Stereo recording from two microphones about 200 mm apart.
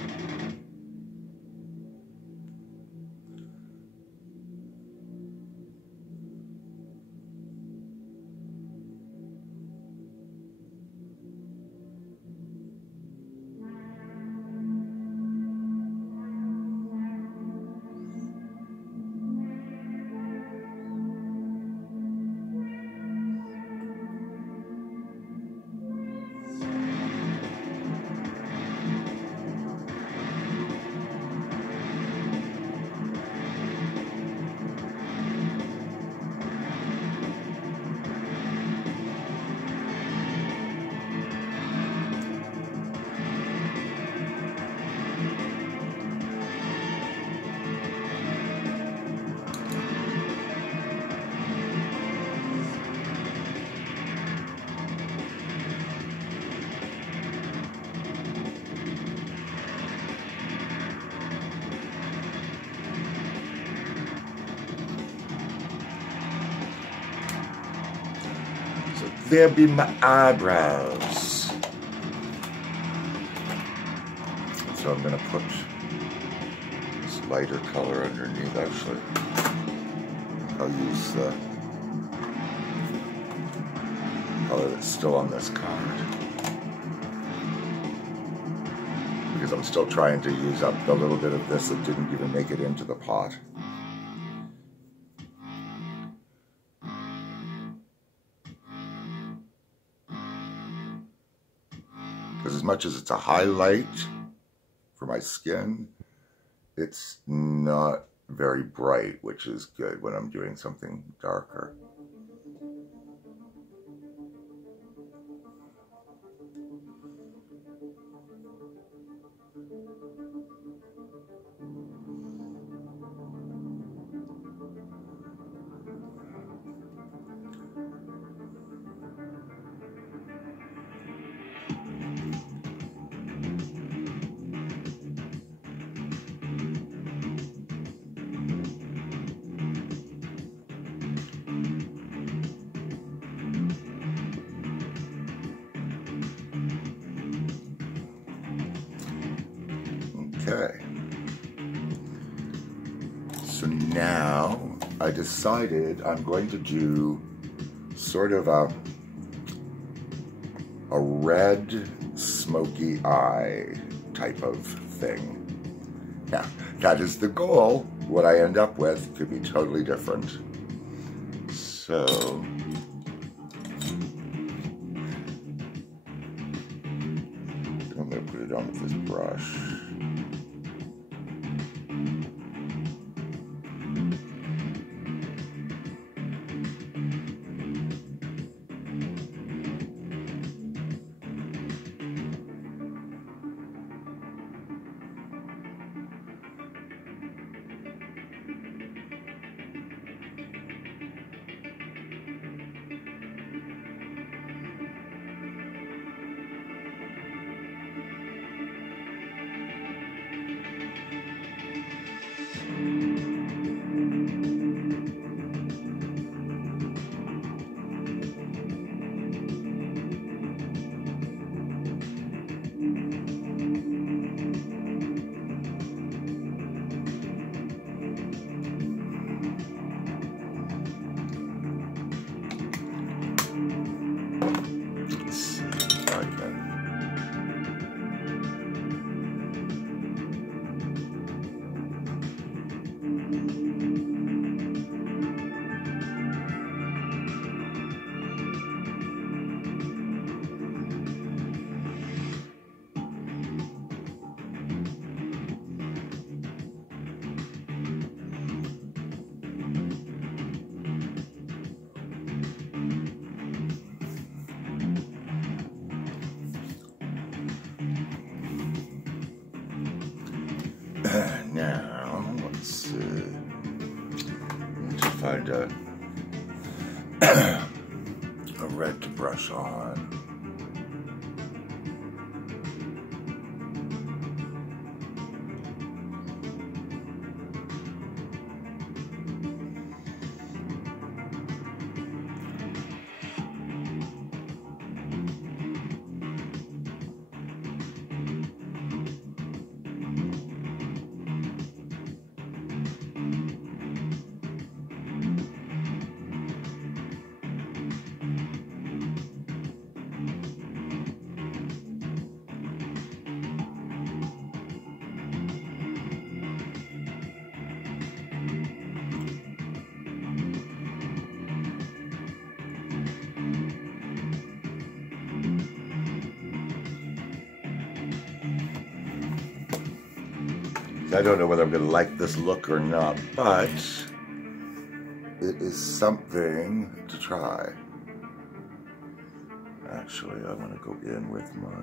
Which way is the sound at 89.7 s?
5° right (ahead or behind).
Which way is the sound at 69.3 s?
Centre (ahead or behind).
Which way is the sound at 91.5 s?
10° right (ahead or behind).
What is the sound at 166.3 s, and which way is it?
Speech, 10° right (ahead or behind).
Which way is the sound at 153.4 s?
10° right (ahead or behind).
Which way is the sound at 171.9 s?
Centre (ahead or behind).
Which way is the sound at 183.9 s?
40° right (ahead or behind).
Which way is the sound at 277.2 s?
5° right (ahead or behind).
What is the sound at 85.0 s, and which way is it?
Speech, 5° right (ahead or behind).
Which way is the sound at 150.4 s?
10° right (ahead or behind).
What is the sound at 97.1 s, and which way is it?
Music, 40° right (ahead or behind).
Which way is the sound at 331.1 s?
Centre (ahead or behind).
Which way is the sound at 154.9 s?
10° right (ahead or behind).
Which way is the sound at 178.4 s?
10° right (ahead or behind).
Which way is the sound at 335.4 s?
15° right (ahead or behind).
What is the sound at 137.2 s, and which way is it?
Music, 15° right (ahead or behind).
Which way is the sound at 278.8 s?
15° right (ahead or behind).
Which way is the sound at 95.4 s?
40° right (ahead or behind).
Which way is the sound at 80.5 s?
15° right (ahead or behind).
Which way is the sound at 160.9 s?
10° right (ahead or behind).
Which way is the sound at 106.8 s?
20° right (ahead or behind).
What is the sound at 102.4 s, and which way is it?
Speech, 5° right (ahead or behind).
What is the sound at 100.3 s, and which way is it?
Music, 40° right (ahead or behind).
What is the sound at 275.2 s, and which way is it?
Speech, centre (ahead or behind).